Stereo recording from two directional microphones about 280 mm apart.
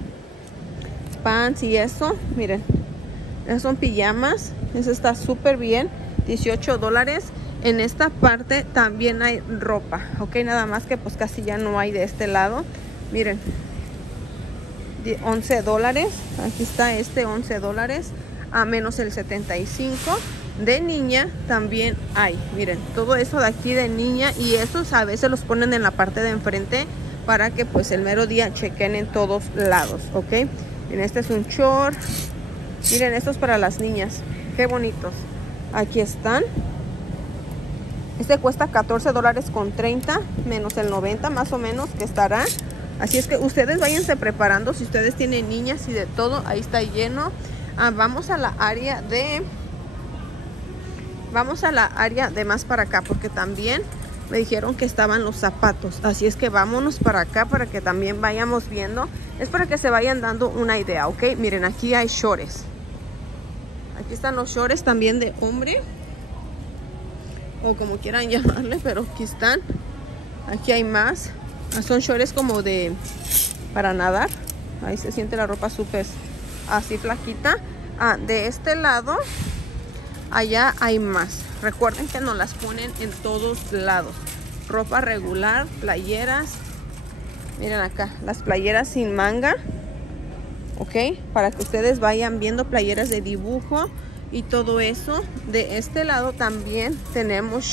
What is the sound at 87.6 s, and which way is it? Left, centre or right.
A woman's voice, centre.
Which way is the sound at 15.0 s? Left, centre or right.
Centre.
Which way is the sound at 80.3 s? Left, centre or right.
Centre.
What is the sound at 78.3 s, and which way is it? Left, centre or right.
A woman's voice, centre.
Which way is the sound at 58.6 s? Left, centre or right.
Centre.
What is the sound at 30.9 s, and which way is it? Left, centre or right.
A woman's voice, centre.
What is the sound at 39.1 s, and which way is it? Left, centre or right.
Speech, centre.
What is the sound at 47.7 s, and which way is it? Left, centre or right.
Speech, centre.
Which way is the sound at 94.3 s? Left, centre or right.
Right.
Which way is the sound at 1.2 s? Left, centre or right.
Centre.